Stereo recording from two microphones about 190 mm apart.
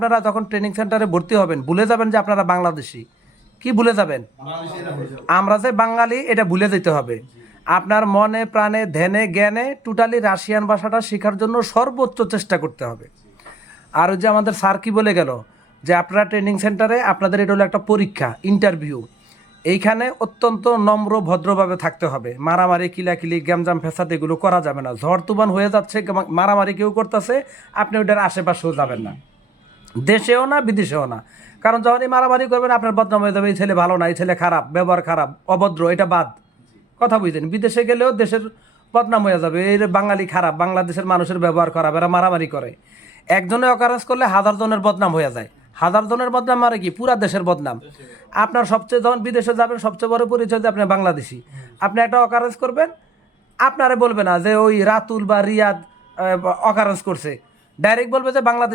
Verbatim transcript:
আপনারা যখন ট্রেনিং সেন্টারে ভর্তি হবেন ভুলে যাবেন যে আপনারা বাংলাদেশি। কি ভুলে যাবেন? আমরা যে বাঙালি এটা ভুলে যেতে হবে। আপনার মনে প্রাণে ধ্যানে জ্ঞানে টোটালি রাশিয়ান ভাষাটা শেখার জন্য সর্বোচ্চ চেষ্টা করতে হবে। আর ওই যে আমাদের স্যার কি বলে গেল যে আপনারা ট্রেনিং সেন্টারে আপনাদের এটা হলো একটা পরীক্ষা, ইন্টারভিউ। এইখানে অত্যন্ত নম্র ভদ্রভাবে থাকতে হবে। মারামারি কিলাকিলি গ্যামজাম ফেসাদ এগুলো করা যাবে না। ঝড় তুফান হয়ে যাচ্ছে, মারামারি কেউ করতেছে, আপনি ওটার আশেপাশেও যাবেন না, দেশেও না বিদেশেও না। কারণ যখনই মারামারি করবেন আপনার বদনাম হয়ে যাবে, এই ছেলে ভালো না, এই ছেলে খারাপ, ব্যবহার খারাপ, অভদ্র, এটা বাদ। কথা বুঝছেন? বিদেশে গেলেও দেশের বদনাম হয়ে যাবে, এই বাঙালি খারাপ, বাংলাদেশের মানুষের ব্যবহার খারাপ, এরা মারামারি করে। একজনে অকারেন্স করলে হাজার জনের বদনাম হয়ে যায়। হাজার জনের বদনাম মানে কি? পুরা দেশের বদনাম। আপনার সবচেয়ে যখন বিদেশে যাবেন সবচেয়ে বড় পরিচয় যে আপনি বাংলাদেশি। আপনি একটা অকারেন্স করবেন, আপনারে বলবে না যে ওই রাতুল বা রিয়াদ অকারেন্স করছে, ডাইরেক্ট বলবে যে বাংলাদেশ।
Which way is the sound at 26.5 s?
10° right (ahead or behind).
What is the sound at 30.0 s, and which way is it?
A man's voice, 15° right (ahead or behind).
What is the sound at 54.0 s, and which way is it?
A man's voice, 10° right (ahead or behind).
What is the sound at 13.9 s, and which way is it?
A man's voice, 30° left (ahead or behind).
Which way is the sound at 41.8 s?
15° right (ahead or behind).